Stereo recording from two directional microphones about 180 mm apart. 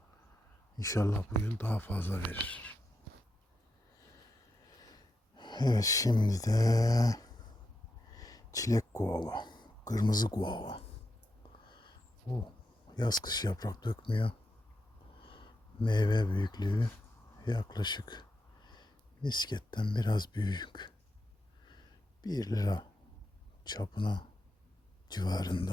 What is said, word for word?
İnşallah bu yıl daha fazla verir. Evet, şimdi de çilek guava, kırmızı guava. Bu yaz kış yaprak dökmüyor. Meyve büyüklüğü yaklaşık misketten biraz büyük. bir lira çapına civarında.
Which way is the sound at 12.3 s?
25° left (ahead or behind).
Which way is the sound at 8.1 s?
20° left (ahead or behind).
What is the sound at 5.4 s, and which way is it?
Mantra, 25° left (ahead or behind).